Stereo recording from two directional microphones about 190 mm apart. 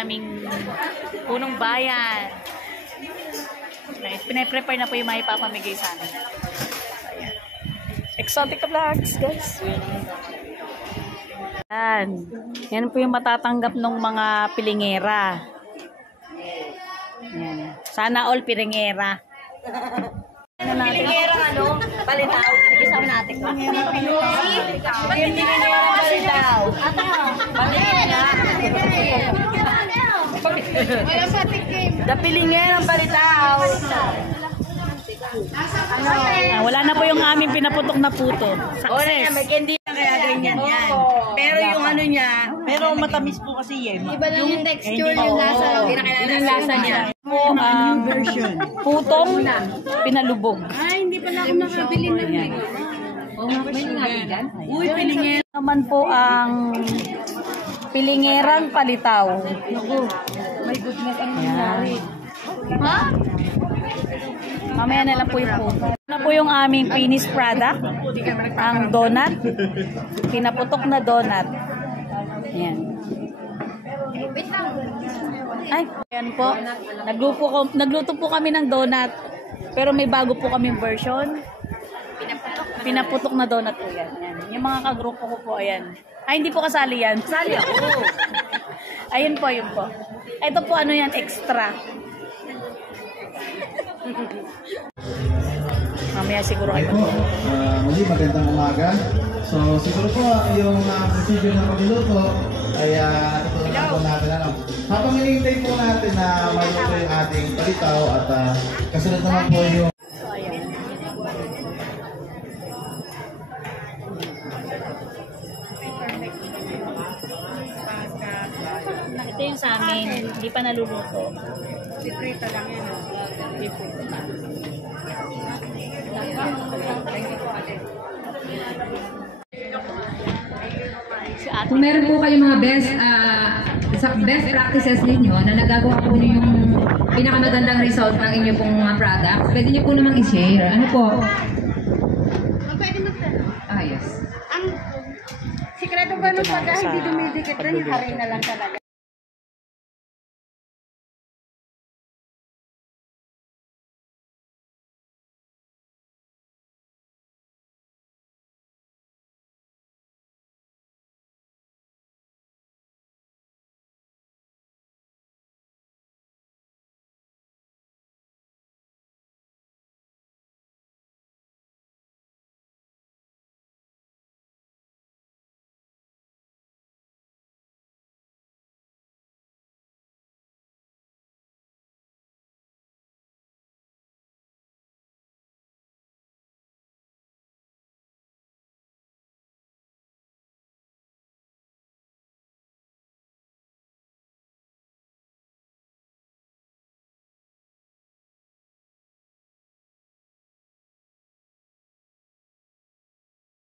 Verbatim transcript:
aming punong bayan. Pinaprepare na po yung mga ipapamigay sa amin. Ayan. Exotic vlogs, guys. Yan. Yan po yung matatanggap ng mga pilingera. Yan. Sana all pilingera. Ano natin? Pilingera ano? Palitaw. Sige sa natin. Pilingera palitaw. Ano? Palitaw. Wala sa tikim. The pilingera palitaw. Ano? Ah, wala na po yung aming pinaputok na puto. Success. May candy na kaya ganyan yan. Pero yung ano niya, pero matamis po kasi yan. Iba lang yung texture, yung lasa. Yung lasa niya. Po, um, version. Putong pinalubog. Ay, hindi pala ako makabili na yan. Oh, may nga yan. Uy, pilingera. Naman po ang pilingerang palitaw. My goodness, ano nangyari? Ha? Mamaya na lang po yung puto. Ano po yung aming finished product? Ang donut. Pinaputok na donut. Ayan. Ay, ayan po. Nagluto, nagluto po kami ng donut. Pero may bago po kaming version. Pinaputok na donut po yan. Ayan. Yung mga kagrupo ko po, ayan. Ay, hindi po kasali yan. Kasali ako. Ayun po, yun po. Ito po, ano yan, extra. Mamaya siguro kayo. Uh, muli, magandang umaga. So, siguro po, yung uh, procedure ng pagluluto ay uh, tutunan po natin. Ano? Habang hinihintay po natin na maluto yung ating palitaw at uh, kasunod naman po yung ito yung sa amin, hindi pa naluluto. Siprito lang yan. Siprito pa. Kung meron po kayo mga best uh, best practices ninyo na nagagawa po niyo yung pinakamagandang result ng inyo pong mga products, pwede niyo po namang i-share. Ano po? Pwede magtanong. Ah, yes. Ang sikreto ba nung pagka hindi dumidikit na yung harina lang talaga?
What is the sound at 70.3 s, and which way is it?
Speech, 10° left (ahead or behind).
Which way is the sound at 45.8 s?
60° right (ahead or behind).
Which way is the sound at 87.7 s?
15° right (ahead or behind).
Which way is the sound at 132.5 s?
40° left (ahead or behind).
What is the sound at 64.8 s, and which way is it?
A woman's voice, 10° left (ahead or behind).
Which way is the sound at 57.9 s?
15° left (ahead or behind).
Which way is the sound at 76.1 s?
15° right (ahead or behind).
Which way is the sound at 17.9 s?
5° left (ahead or behind).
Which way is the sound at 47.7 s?
10° left (ahead or behind).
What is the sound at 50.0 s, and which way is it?
A woman's voice, 10° left (ahead or behind).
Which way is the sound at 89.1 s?
10° right (ahead or behind).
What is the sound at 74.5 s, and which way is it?
A woman's voice, 20° left (ahead or behind).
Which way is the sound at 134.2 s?
40° left (ahead or behind).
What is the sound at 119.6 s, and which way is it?
A woman's voice, 40° right (ahead or behind).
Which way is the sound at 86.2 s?
10° right (ahead or behind).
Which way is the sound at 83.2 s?
20° right (ahead or behind).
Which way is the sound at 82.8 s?
5° right (ahead or behind).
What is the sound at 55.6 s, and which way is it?
A woman's voice, 15° left (ahead or behind).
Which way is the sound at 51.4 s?
55° right (ahead or behind).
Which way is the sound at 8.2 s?
15° right (ahead or behind).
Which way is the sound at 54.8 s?
65° right (ahead or behind).